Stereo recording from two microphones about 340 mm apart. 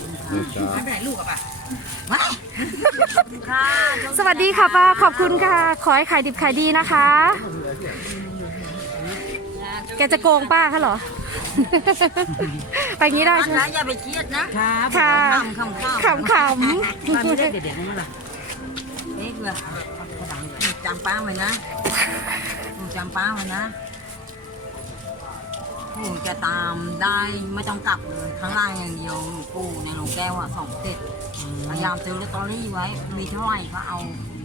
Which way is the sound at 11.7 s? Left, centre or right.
Right.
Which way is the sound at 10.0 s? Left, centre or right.
Centre.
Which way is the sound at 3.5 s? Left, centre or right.
Centre.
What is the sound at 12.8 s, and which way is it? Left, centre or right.
Speech, centre.